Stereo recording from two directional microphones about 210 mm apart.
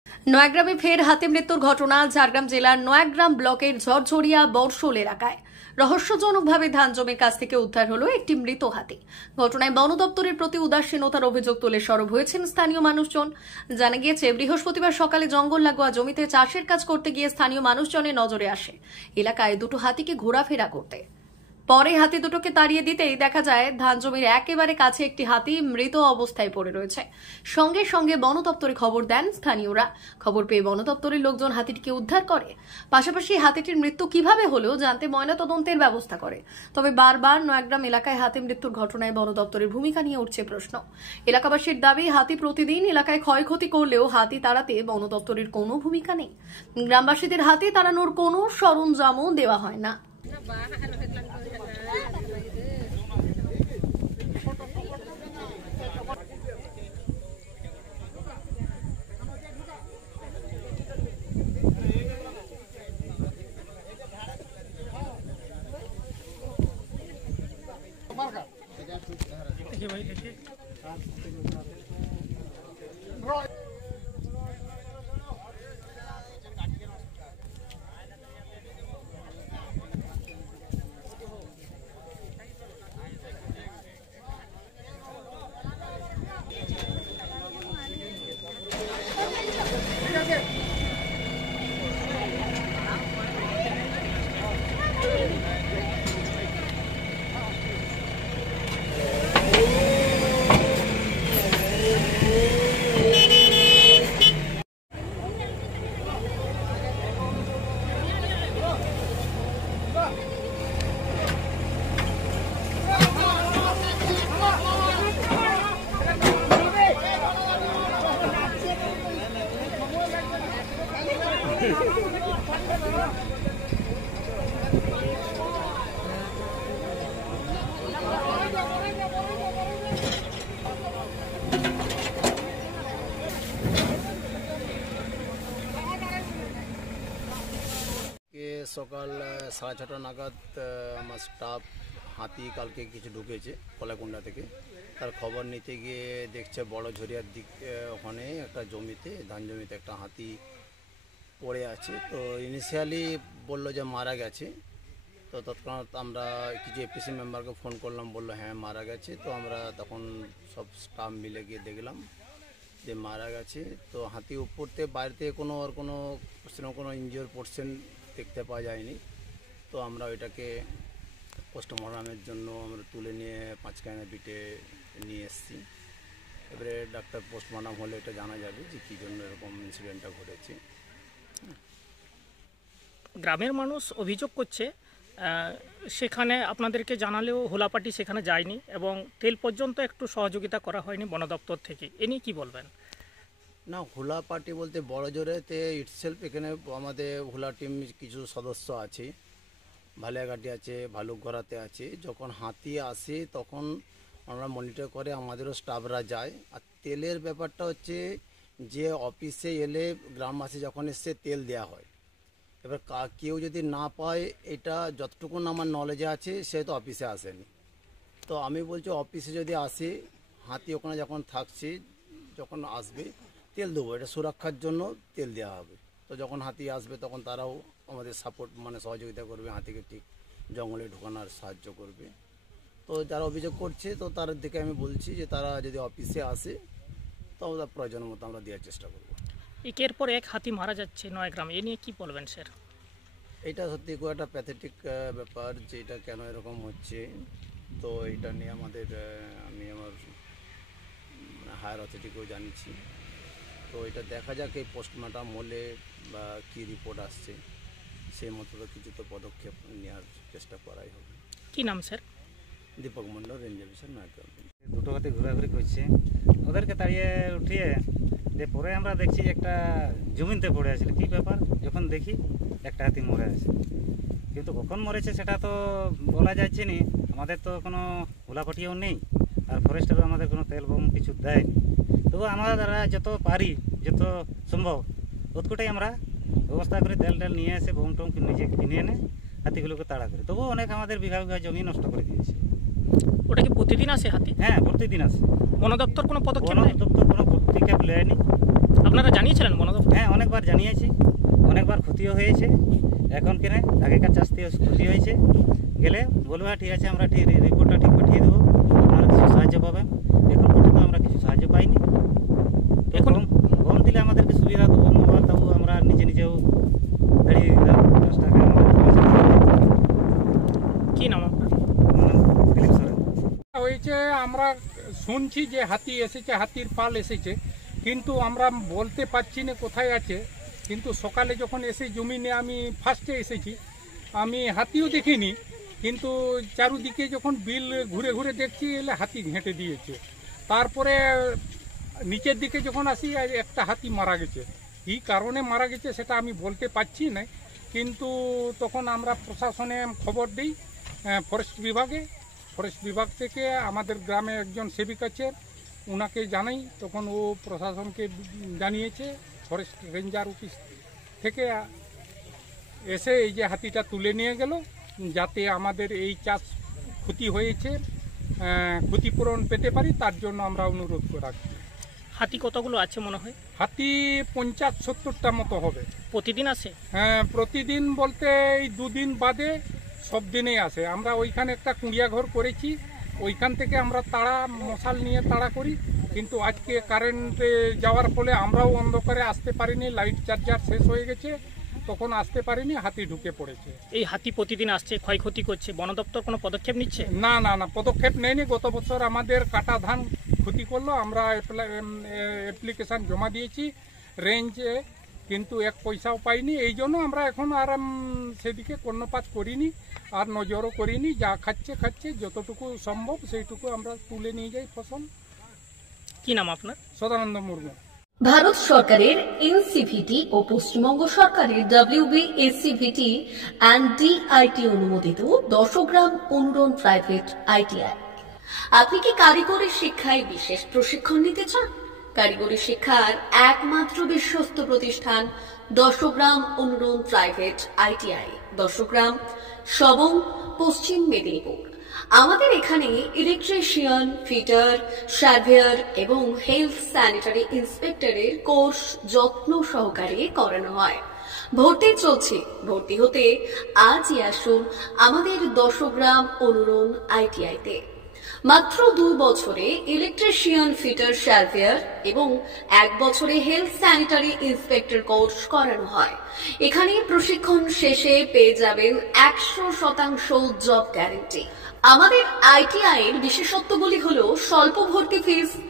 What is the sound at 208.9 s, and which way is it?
A man's voice, 30° right (ahead or behind).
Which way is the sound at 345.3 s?
5° right (ahead or behind).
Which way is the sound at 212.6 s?
30° right (ahead or behind).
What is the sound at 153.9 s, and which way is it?
Speech, 5° right (ahead or behind).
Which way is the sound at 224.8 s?
10° right (ahead or behind).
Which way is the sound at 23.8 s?
5° right (ahead or behind).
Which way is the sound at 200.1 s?
5° right (ahead or behind).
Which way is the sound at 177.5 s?
10° right (ahead or behind).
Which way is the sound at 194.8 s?
30° right (ahead or behind).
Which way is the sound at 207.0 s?
25° right (ahead or behind).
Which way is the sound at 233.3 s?
10° right (ahead or behind).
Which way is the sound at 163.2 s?
10° right (ahead or behind).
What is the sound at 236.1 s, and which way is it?
Speech, 10° right (ahead or behind).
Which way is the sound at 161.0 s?
5° right (ahead or behind).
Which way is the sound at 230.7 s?
15° right (ahead or behind).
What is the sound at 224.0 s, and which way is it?
Speech, 25° right (ahead or behind).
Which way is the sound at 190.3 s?
5° right (ahead or behind).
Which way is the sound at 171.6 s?
25° right (ahead or behind).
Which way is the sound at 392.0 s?
5° right (ahead or behind).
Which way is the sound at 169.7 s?
20° right (ahead or behind).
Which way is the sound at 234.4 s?
10° right (ahead or behind).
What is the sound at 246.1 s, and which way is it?
Speech, 15° right (ahead or behind).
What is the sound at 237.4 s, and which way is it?
Speech, 30° right (ahead or behind).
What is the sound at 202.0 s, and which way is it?
A man's voice, 25° right (ahead or behind).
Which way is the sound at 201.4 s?
10° right (ahead or behind).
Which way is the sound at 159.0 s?
30° right (ahead or behind).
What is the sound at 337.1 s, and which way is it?
Speech, 15° right (ahead or behind).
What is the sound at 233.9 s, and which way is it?
Speech, 30° right (ahead or behind).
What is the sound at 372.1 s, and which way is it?
Speech, 5° right (ahead or behind).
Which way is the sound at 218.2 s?
30° right (ahead or behind).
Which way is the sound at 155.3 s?
30° right (ahead or behind).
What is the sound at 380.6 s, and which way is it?
Speech, 5° right (ahead or behind).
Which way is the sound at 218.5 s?
10° right (ahead or behind).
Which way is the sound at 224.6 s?
30° right (ahead or behind).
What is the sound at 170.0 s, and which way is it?
Speech, 5° right (ahead or behind).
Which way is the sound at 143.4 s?
25° right (ahead or behind).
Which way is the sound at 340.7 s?
5° right (ahead or behind).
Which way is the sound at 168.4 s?
10° right (ahead or behind).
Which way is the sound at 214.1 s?
30° right (ahead or behind).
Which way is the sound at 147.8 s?
20° right (ahead or behind).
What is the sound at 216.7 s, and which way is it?
Speech, 25° right (ahead or behind).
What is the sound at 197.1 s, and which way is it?
A man's voice, 25° right (ahead or behind).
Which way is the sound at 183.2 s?
5° right (ahead or behind).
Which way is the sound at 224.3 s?
5° right (ahead or behind).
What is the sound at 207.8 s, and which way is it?
Speech, 5° right (ahead or behind).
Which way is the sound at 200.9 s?
20° right (ahead or behind).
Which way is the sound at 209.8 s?
30° right (ahead or behind).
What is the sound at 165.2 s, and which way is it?
A man's voice, 25° right (ahead or behind).